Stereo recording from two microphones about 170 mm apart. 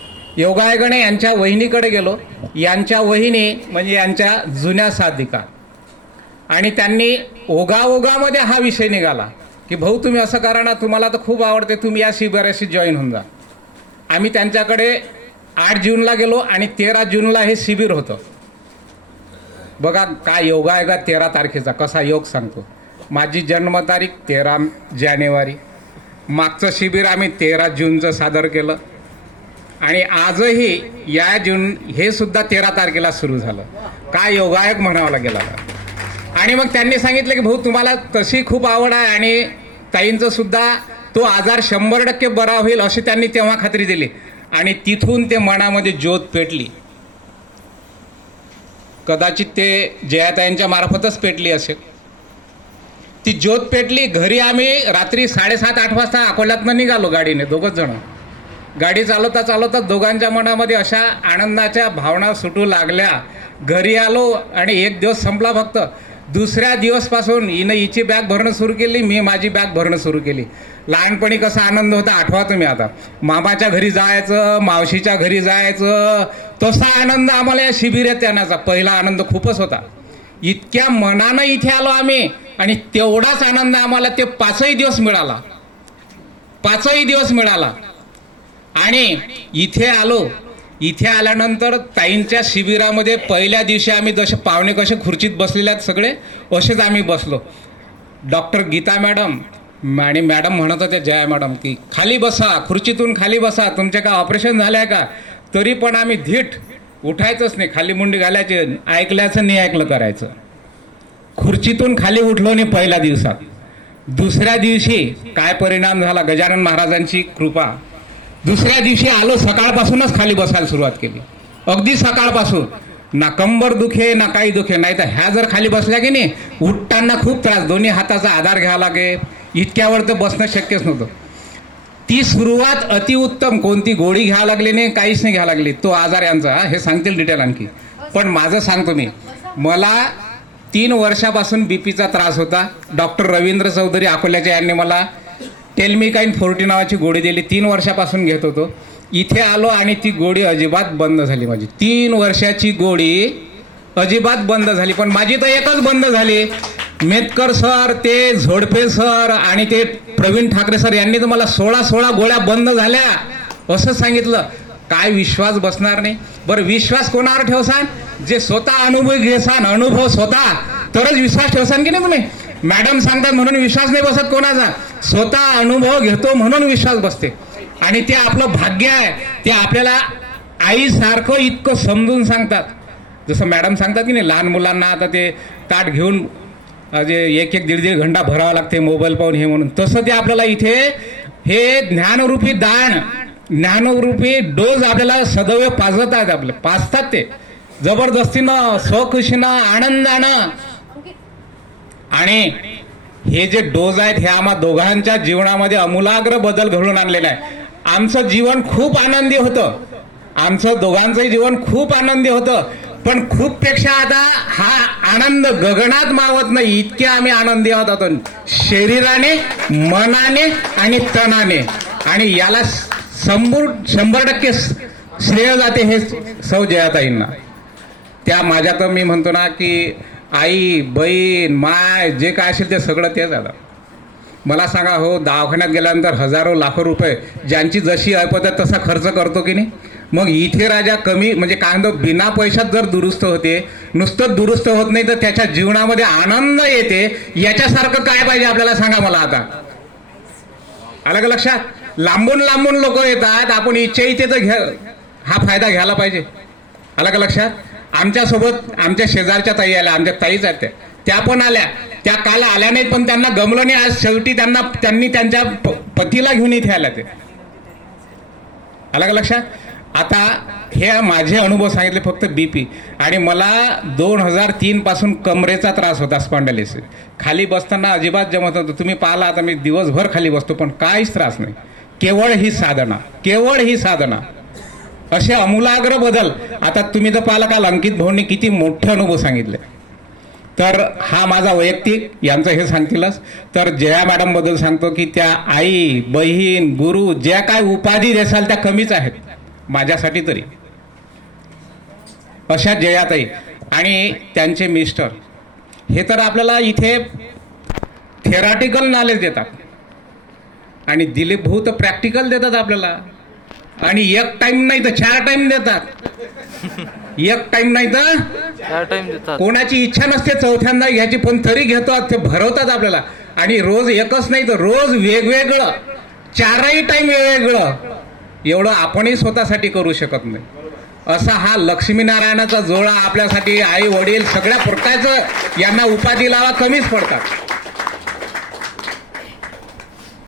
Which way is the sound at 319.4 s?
80° right.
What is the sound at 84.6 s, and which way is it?
A man's voice, 30° right (ahead or behind).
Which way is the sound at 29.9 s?
45° right (ahead or behind).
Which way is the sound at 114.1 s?
45° right (ahead or behind).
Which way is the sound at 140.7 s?
50° right (ahead or behind).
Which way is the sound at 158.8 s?
45° right (ahead or behind).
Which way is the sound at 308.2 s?
55° right (ahead or behind).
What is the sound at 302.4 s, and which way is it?
Speech, 45° right (ahead or behind).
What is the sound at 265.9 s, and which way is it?
A man's voice, 50° right (ahead or behind).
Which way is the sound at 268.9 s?
50° right (ahead or behind).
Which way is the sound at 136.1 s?
50° right (ahead or behind).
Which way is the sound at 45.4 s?
55° right (ahead or behind).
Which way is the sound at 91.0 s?
50° right (ahead or behind).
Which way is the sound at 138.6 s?
75° right (ahead or behind).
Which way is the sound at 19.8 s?
50° right (ahead or behind).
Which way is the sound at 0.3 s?
55° right (ahead or behind).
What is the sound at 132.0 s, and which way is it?
A man's voice, 50° right (ahead or behind).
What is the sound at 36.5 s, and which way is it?
A man's voice, 50° right (ahead or behind).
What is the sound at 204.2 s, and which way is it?
A man's voice, 45° right (ahead or behind).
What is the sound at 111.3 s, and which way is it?
A man's voice, 45° right (ahead or behind).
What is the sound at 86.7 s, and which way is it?
A man's voice, 40° right (ahead or behind).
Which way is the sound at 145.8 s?
50° right (ahead or behind).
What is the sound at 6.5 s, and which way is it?
Speech, 50° right (ahead or behind).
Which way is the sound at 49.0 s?
50° right (ahead or behind).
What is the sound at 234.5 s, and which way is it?
A man's voice, 55° right (ahead or behind).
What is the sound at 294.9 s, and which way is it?
Speech, 45° right (ahead or behind).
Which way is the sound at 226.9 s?
60° right (ahead or behind).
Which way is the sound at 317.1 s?
60° right (ahead or behind).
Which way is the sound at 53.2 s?
50° right (ahead or behind).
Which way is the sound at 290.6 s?
50° right (ahead or behind).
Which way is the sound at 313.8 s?
60° right (ahead or behind).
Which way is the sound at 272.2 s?
50° right (ahead or behind).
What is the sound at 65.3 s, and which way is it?
A man's voice, 55° right (ahead or behind).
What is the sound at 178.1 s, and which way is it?
A man's voice, 45° right (ahead or behind).